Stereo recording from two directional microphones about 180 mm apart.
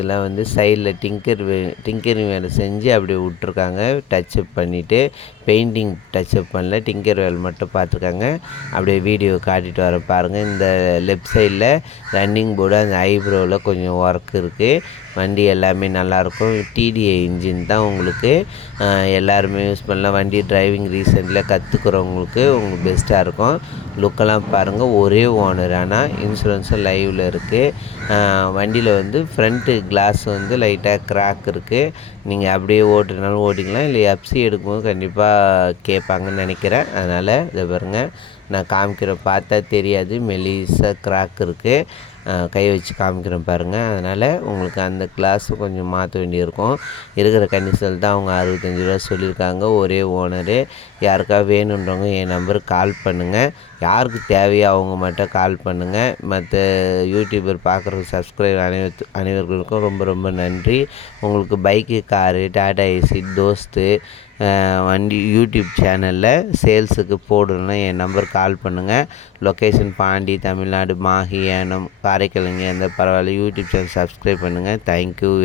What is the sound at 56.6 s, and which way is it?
Speech, 35° left (ahead or behind).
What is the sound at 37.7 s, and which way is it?
Speech, 30° left (ahead or behind).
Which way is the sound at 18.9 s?
35° left (ahead or behind).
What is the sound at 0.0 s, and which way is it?
Speech, 30° left (ahead or behind).